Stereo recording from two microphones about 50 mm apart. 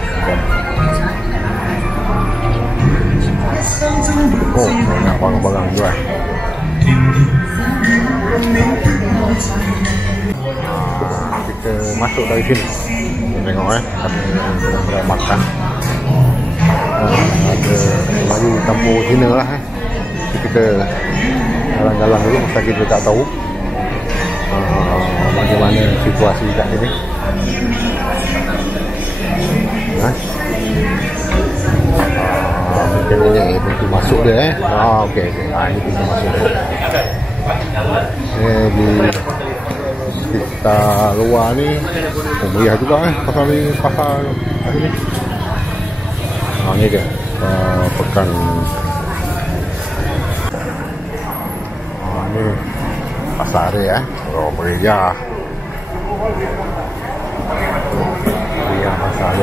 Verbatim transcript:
Oh, banyak barang-barang jual. Nah, kita masuk dari sini. Tengok eh, kami sedang makan. Uh, ada Melayu campur Cina lah eh. Jadi kita jalan-jalan dulu, masa kita tak tahu uh, bagaimana situasi kat sini. Nah, uh, mungkin ini pintu masuk dia eh. Ah, okey, okey. Ah, ini pintu masuk dia. Eh, di sekitar luar ni, oh, meriah juga eh, pasal ni, pasal ni. Ah, ni dia, uh, pekan. Ah, ni pasar dia eh, oh, meriah. Meriah pasar dia.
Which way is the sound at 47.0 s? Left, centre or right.
Centre.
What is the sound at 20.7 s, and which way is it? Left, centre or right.
Music, centre.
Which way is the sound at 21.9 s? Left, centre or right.
Left.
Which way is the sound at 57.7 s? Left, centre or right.
Centre.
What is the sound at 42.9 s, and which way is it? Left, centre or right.
A man's voice, centre.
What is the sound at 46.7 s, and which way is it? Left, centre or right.
Speech, left.